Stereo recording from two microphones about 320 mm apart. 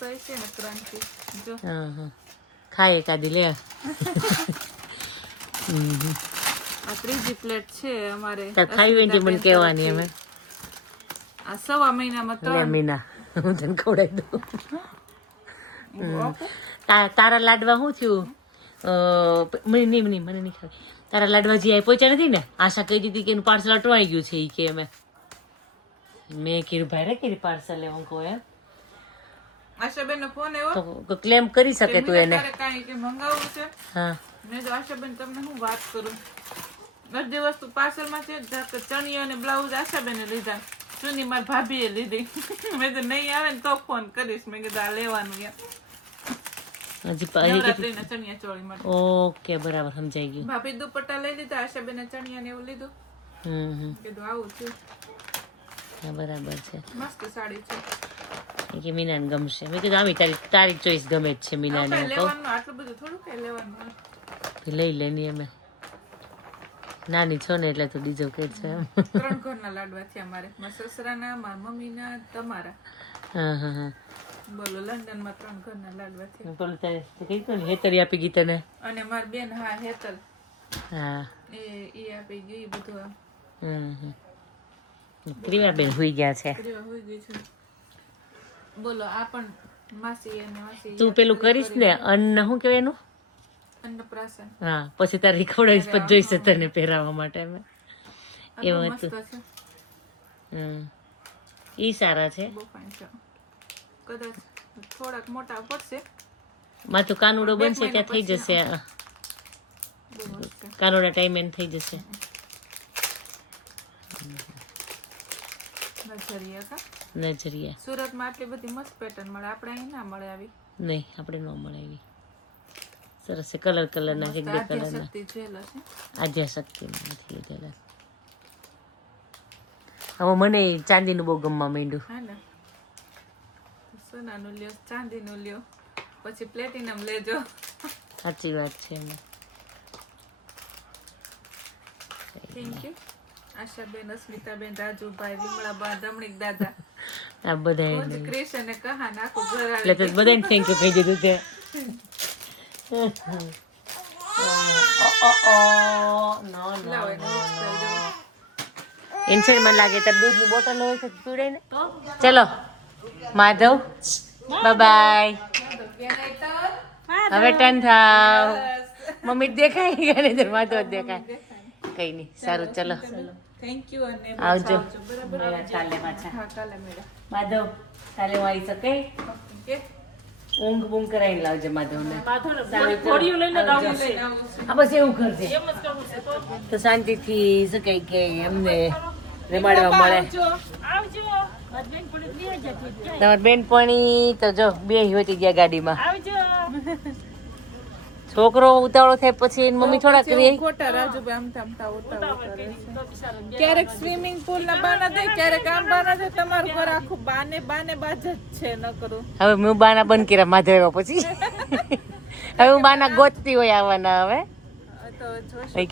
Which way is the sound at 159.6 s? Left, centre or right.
Centre.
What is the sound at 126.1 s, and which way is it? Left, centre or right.
Speech, centre.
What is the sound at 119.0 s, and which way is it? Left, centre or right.
Speech, centre.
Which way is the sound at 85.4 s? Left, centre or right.
Centre.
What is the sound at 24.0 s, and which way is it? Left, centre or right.
A woman's voice, centre.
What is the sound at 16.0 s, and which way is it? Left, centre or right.
Speech, centre.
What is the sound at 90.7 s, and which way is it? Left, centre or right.
A woman's voice, left.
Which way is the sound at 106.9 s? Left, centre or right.
Centre.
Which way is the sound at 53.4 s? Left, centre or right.
Centre.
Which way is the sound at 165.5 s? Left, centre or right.
Right.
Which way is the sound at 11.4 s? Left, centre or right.
Centre.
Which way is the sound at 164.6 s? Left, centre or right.
Centre.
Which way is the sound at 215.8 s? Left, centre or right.
Centre.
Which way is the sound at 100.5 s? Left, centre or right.
Centre.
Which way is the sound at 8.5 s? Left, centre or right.
Centre.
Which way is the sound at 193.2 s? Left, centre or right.
Right.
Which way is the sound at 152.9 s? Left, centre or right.
Centre.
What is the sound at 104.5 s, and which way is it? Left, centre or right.
Speech, centre.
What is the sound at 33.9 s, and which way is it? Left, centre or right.
A woman's voice, centre.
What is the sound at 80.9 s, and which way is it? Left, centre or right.
A woman's voice, centre.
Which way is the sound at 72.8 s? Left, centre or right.
Centre.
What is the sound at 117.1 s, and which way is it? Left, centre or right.
Speech, centre.